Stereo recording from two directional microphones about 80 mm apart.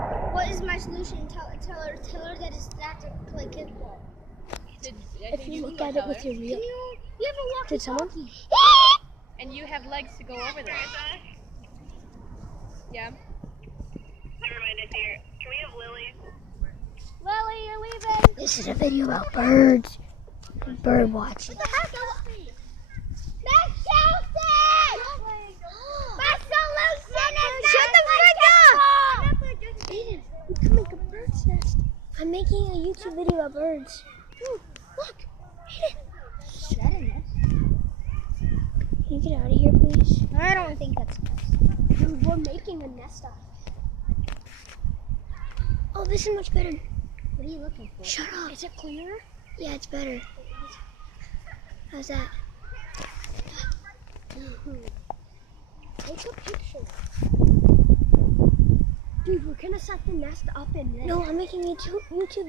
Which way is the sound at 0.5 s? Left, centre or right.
Centre.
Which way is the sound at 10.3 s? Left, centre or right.
Centre.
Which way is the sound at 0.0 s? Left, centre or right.
Centre.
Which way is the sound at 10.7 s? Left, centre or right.
Centre.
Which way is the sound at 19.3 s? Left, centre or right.
Left.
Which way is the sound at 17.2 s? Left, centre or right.
Centre.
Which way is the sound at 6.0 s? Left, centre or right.
Centre.